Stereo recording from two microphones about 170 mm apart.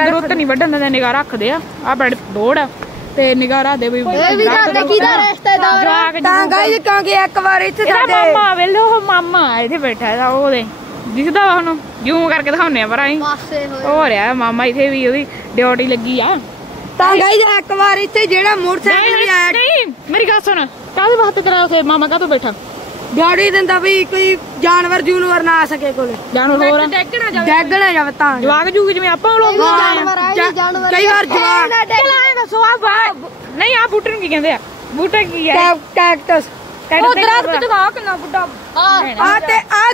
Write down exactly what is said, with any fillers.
रुत नहीं वड्डन दिंदे निगाह रखदे आ आ बड़ बोड़ आ ते निगाह रखदे भी तां गाइस क्योंकि एक बार इत्थे साडे मामा वेलो मामा इत्थे बैठा दा ओदे दिखदा वा हुन जूम करके दिखाउने आ भराई हो रहा मामा इत्थे भी ओदी ड्यूटी लगी आ तां गाइस एक बार इत्थे जेड़ा मोटरसाइकिल भी आया नहीं मेरी गल सुन कादे वास्ते तेरा उथे मामा कादों बैठा गाड़ी दिंदा भी कोई जानवर जूनवर ना आ सके कोले जानवर होर डेगना जावे डेगना जावे तां जवाक जूग जिवें आपां लोग जानवर आ जानवर कई बार जवाक चलाए दसो आ नहीं आ बूटे की कहंदे आ बूटा की है कैक्टस कैक्टस ओ दरख्त दिखा कितना बुड्ढा आ आ ते आ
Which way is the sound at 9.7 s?
10° left (ahead or behind).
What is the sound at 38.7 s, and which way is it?
A child's voice, 25° left (ahead or behind).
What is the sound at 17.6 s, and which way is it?
Speech, 5° left (ahead or behind).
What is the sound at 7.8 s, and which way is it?
Speech, 10° left (ahead or behind).